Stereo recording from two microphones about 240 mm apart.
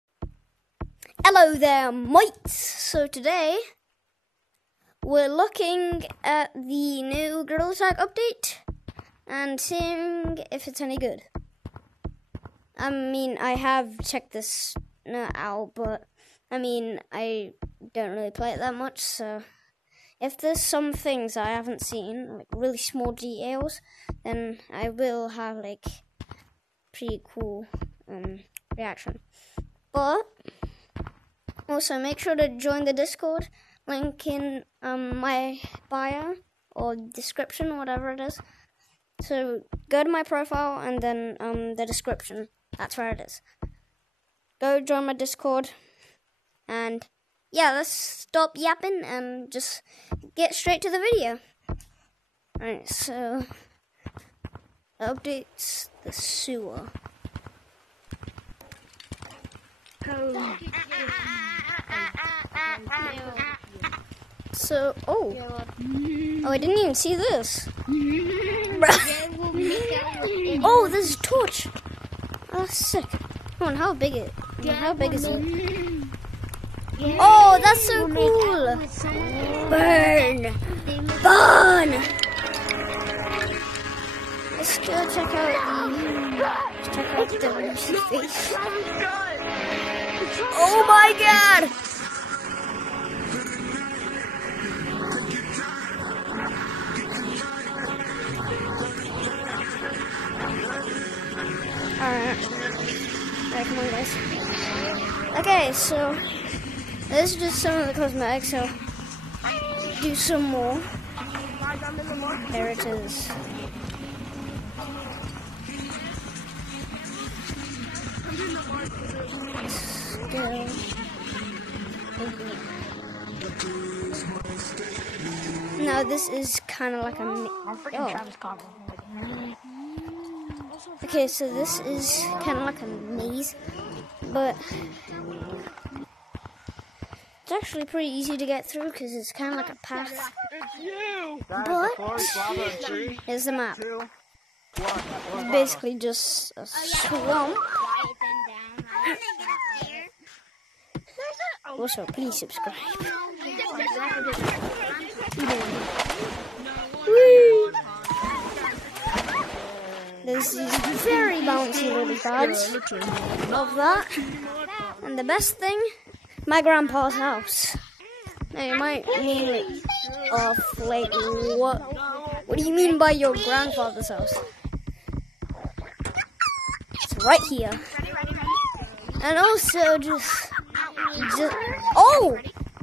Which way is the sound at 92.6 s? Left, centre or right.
Right.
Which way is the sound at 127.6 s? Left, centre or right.
Centre.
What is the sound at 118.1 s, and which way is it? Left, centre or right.
Vehicle, left.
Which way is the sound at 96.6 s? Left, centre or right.
Right.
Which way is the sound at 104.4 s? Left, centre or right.
Centre.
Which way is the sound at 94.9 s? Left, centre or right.
Centre.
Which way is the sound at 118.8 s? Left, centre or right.
Left.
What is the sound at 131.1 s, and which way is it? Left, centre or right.
A woman's voice, centre.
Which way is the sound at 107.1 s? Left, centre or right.
Centre.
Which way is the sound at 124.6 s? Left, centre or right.
Right.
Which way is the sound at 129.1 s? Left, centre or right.
Centre.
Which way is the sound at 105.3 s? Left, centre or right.
Centre.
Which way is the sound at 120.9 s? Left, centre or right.
Left.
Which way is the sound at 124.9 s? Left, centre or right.
Right.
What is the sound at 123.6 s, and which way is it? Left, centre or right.
Vehicle, left.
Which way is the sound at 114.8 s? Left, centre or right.
Centre.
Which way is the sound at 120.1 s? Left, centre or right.
Centre.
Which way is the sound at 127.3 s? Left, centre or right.
Right.